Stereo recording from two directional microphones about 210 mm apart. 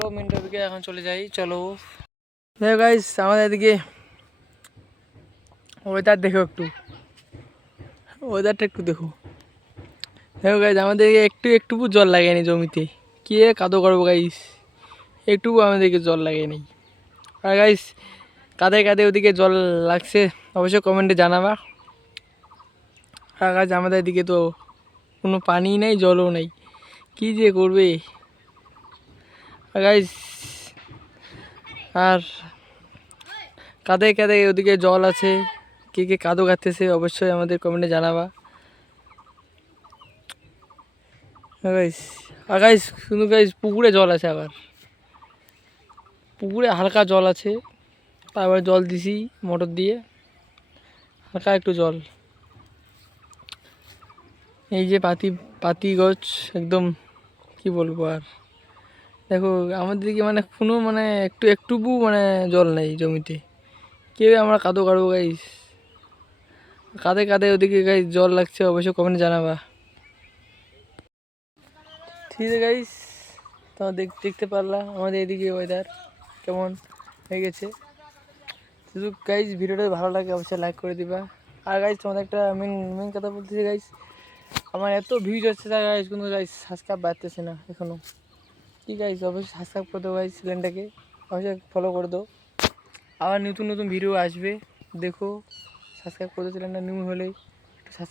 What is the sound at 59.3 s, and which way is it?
Speech, centre (ahead or behind).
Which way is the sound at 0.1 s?
5° right (ahead or behind).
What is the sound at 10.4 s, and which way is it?
Speech, centre (ahead or behind).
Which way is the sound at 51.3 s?
5° left (ahead or behind).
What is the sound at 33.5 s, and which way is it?
Speech, centre (ahead or behind).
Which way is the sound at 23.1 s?
5° right (ahead or behind).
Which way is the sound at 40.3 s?
Centre (ahead or behind).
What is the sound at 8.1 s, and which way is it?
Speech, centre (ahead or behind).